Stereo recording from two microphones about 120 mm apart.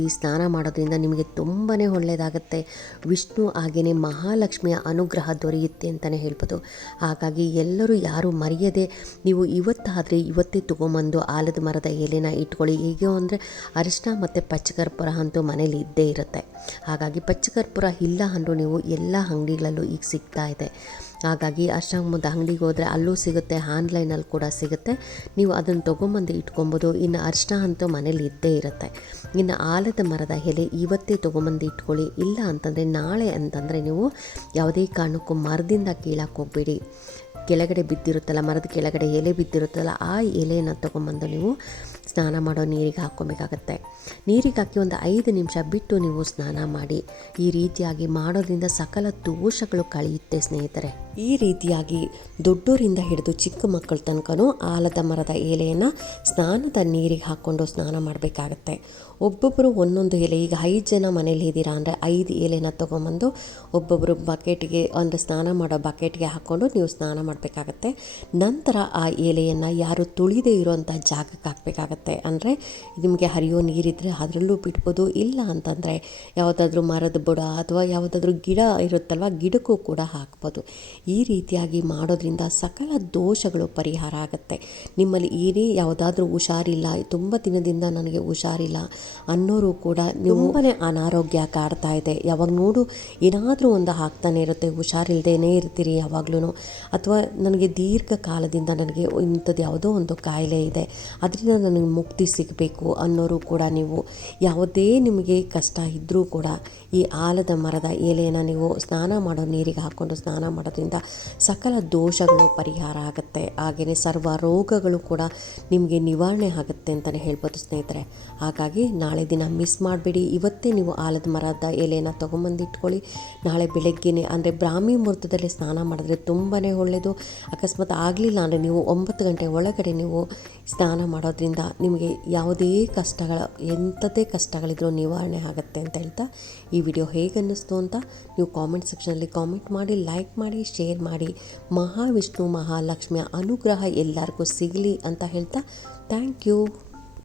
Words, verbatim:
ಈ ಸ್ನಾನ ಮಾಡೋದ್ರಿಂದ ನಿಮಗೆ ತುಂಬಾ ಒಳ್ಳೆಯದಾಗುತ್ತೆ. ವಿಷ್ಣು ಹಾಗೆಯೇ ಮಹಾಲಕ್ಷ್ಮಿಯ ಅನುಗ್ರಹ ದೊರೆಯುತ್ತೆ ಅಂತಲೇ ಹೇಳ್ಬೋದು. ಹಾಗಾಗಿ ಎಲ್ಲರೂ ಯಾರು ಮರೆಯದೆ ನೀವು ಇವತ್ತಾದರೆ ಇವತ್ತೇ ತೊಗೊಂಬಂದು ಆಲದ ಮರದ ಎಲೆನ ಇಟ್ಕೊಳ್ಳಿ. ಹೇಗೆ ಅಂದರೆ ಅರಿಶಿನ ಮತ್ತು ಪಚ್ಚಕರ್ಪೂರ ಅಂತೂ ಮನೇಲಿ ಇದ್ದೇ ಇರುತ್ತೆ. ಹಾಗಾಗಿ ಪಚ್ಚಕರ್ಪೂರ ಇಲ್ಲ ಅಂದರೂ ನೀವು ಎಲ್ಲ ಅಂಗಡಿಗಳಲ್ಲೂ ಈಗ ಸಿಗ್ತಾ ಇದೆ. ಹಾಗಾಗಿ ಅಷ್ಟಾಗಮದ ಅಂಗಡಿಗೆ ಹೋದರೆ ಅಲ್ಲೂ ಸಿಗುತ್ತೆ, ಆನ್ಲೈನಲ್ಲಿ ಕೂಡ ಸಿಗುತ್ತೆ. ನೀವು ಅದನ್ನು ತೊಗೊಂಬಂದು ಇಟ್ಕೊಬೋದು. ಇನ್ನು ಅರಿಶಿನ ಅಂತೂ ಮನೇಲಿ ಇದ್ದೇ ಇರುತ್ತೆ. ಇನ್ನು ಆಲದ ಮರದ ಎಲೆ ಇವತ್ತೇ ತೊಗೊಂಬಂದು ಇಟ್ಕೊಳ್ಳಿ. ಇಲ್ಲ ಅಂತಂದರೆ ನಾಳೆ ಅಂತಂದರೆ ನೀವು ಯಾವುದೇ ಕಾರಣಕ್ಕೂ ಮರದಿಂದ ಕೀಳಕ್ಕೆ ಹೋಗಬೇಡಿ. ಕೆಳಗಡೆ ಬಿದ್ದಿರುತ್ತಲ್ಲ, ಮರದ ಕೆಳಗಡೆ ಎಲೆ ಬಿದ್ದಿರುತ್ತಲ್ಲ, ಆ ಎಲೆಯನ್ನು ತೊಗೊಂಬಂದು ನೀವು ಸ್ನಾನ ಮಾಡೋ ನೀರಿಗೆ ಹಾಕ್ಕೊಬೇಕಾಗತ್ತೆ. ನೀರಿಗೆ ಹಾಕಿ ಒಂದು ಐದು ನಿಮಿಷ ಬಿಟ್ಟು ನೀವು ಸ್ನಾನ ಮಾಡಿ. ಈ ರೀತಿಯಾಗಿ ಮಾಡೋದ್ರಿಂದ ಸಕಲ ದೋಷಗಳು ಕಳೆಯುತ್ತೆ ಸ್ನೇಹಿತರೆ. ಈ ರೀತಿಯಾಗಿ ದೊಡ್ಡೋರಿಂದ ಹಿಡಿದು ಚಿಕ್ಕ ಮಕ್ಕಳ ತನಕನೂ ಆಲದ ಮರದ ಎಲೆಯನ್ನು ಸ್ನಾನದ ನೀರಿಗೆ ಹಾಕ್ಕೊಂಡು ಸ್ನಾನ ಮಾಡಬೇಕಾಗತ್ತೆ. ಒಬ್ಬೊಬ್ಬರು ಒಂದೊಂದು ಎಲೆ, ಈಗ ಐದು ಜನ ಮನೇಲಿ ಇದ್ದೀರಾ ಅಂದರೆ ಐದು ಎಲೆನ ತೊಗೊಂಬಂದು ಒಬ್ಬೊಬ್ಬರು ಬಕೆಟ್ಗೆ ಅಂದರೆ ಸ್ನಾನ ಮಾಡೋ ಬಕೆಟ್ಗೆ ಹಾಕ್ಕೊಂಡು ನೀವು ಸ್ನಾನ ಮಾಡಬೇಕಾಗತ್ತೆ. ನಂತರ ಆ ಎಲೆಯನ್ನು ಯಾರು ತುಳಿದೇ ಇರೋವಂಥ ಜಾಗಕ್ಕೆ ಹಾಕಬೇಕಾಗತ್ತೆ. ಅಂದರೆ ನಿಮಗೆ ಹರಿಯೋ ನೀರಿದ್ದರೆ ಅದರಲ್ಲೂ ಬಿಡ್ಬೋದು. ಇಲ್ಲ ಅಂತಂದರೆ ಯಾವುದಾದ್ರೂ ಮರದ ಬುಡ ಅಥವಾ ಯಾವುದಾದ್ರೂ ಗಿಡ ಇರುತ್ತಲ್ವ, ಗಿಡಕ್ಕೂ ಕೂಡ ಹಾಕ್ಬೋದು. ಈ ರೀತಿಯಾಗಿ ಮಾಡೋದ್ರಿಂದ ಸಕಲ ದೋಷಗಳು ಪರಿಹಾರ ಆಗುತ್ತೆ. ನಿಮ್ಮಲ್ಲಿ ಏನೇ ಯಾವುದಾದ್ರೂ ಹುಷಾರಿಲ್ಲ, ತುಂಬ ದಿನದಿಂದ ನನಗೆ ಹುಷಾರಿಲ್ಲ ಅನ್ನೋರು ಕೂಡ ತುಂಬನೇ ಅನಾರೋಗ್ಯ ಕಾಡ್ತಾ ಇದೆ, ಯಾವಾಗ ನೋಡು ಏನಾದರೂ ಒಂದು ಆಗ್ತಾನೆ ಇರುತ್ತೆ, ಹುಷಾರಿಲ್ಲದೇನೇ ಇರ್ತೀರಿ ಯಾವಾಗ್ಲೂ, ಅಥವಾ ನನಗೆ ದೀರ್ಘಕಾಲದಿಂದ ನನಗೆ ಇಂಥದ್ದು ಯಾವುದೋ ಒಂದು ಕಾಯಿಲೆ ಇದೆ, ಅದರಿಂದ ನನಗೆ ಮುಕ್ತಿ ಸಿಗಬೇಕು ಅನ್ನೋರು ಕೂಡ ನೀವು ಯಾವುದೇ ನಿಮಗೆ ಕಷ್ಟ ಇದ್ದರೂ ಕೂಡ ಈ ಆಲದ ಮರದ ಎಲೆಯನ್ನು ನೀವು ಸ್ನಾನ ಮಾಡೋ ನೀರಿಗೆ ಹಾಕ್ಕೊಂಡು ಸ್ನಾನ ಮಾಡೋದ್ರಿಂದ ಸಕಲ ದೋಷಗಳು ಪರಿಹಾರ ಆಗುತ್ತೆ. ಹಾಗೆಯೇ ಸರ್ವ ರೋಗಗಳು ಕೂಡ ನಿಮಗೆ ನಿವಾರಣೆ ಆಗುತ್ತೆ ಅಂತಲೇ ಹೇಳ್ಬೋದು ಸ್ನೇಹಿತರೆ. ಹಾಗಾಗಿ ನಾಳೆ ದಿನ ಮಿಸ್ ಮಾಡಬೇಡಿ. ಇವತ್ತೇ ನೀವು ಆಲದ ಮರದ ಎಲೆಯನ್ನು ತೊಗೊಂಬಂದು ಇಟ್ಕೊಳ್ಳಿ. ನಾಳೆ ಬೆಳಗ್ಗೆನೇ ಅಂದರೆ ಬ್ರಾಹ್ಮಿ ಮುಹೂರ್ತದಲ್ಲಿ ಸ್ನಾನ ಮಾಡಿದ್ರೆ ತುಂಬಾ ಒಳ್ಳೆಯದು. ಅಕಸ್ಮಾತ್ ಆಗಲಿಲ್ಲ ಅಂದರೆ ನೀವು ಒಂಬತ್ತು ಗಂಟೆ ಒಳಗಡೆ ನೀವು ಸ್ನಾನ ಮಾಡೋದ್ರಿಂದ ನಿಮಗೆ ಯಾವುದೇ ಕಷ್ಟಗಳ ಎಂಥದೇ ಕಷ್ಟಗಳಿದ್ರೂ ನಿವಾರಣೆ ಆಗುತ್ತೆ ಅಂತ ಹೇಳ್ತಾ ಈ ವಿಡಿಯೋ ಹೇಗೆ ಅನ್ನಿಸ್ತು ಅಂತ ನೀವು ಕಾಮೆಂಟ್ ಸೆಕ್ಷನಲ್ಲಿ ಕಾಮೆಂಟ್ ಮಾಡಿ, ಲೈಕ್ ಮಾಡಿ, ಶೇರ್ ಮಾಡಿ. ಮಹಾವಿಷ್ಣು ಮಹಾಲಕ್ಷ್ಮಿಯ ಅನುಗ್ರಹ ಎಲ್ಲರಿಗೂ ಸಿಗಲಿ ಅಂತ ಹೇಳ್ತಾ ಥ್ಯಾಂಕ್ ಯು.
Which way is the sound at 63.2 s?
40° left (ahead or behind).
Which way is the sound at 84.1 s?
45° left (ahead or behind).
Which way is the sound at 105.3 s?
45° left (ahead or behind).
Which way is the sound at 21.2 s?
40° left (ahead or behind).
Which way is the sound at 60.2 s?
45° left (ahead or behind).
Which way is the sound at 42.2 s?
40° left (ahead or behind).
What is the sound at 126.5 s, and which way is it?
A woman's voice, 45° left (ahead or behind).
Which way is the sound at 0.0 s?
35° left (ahead or behind).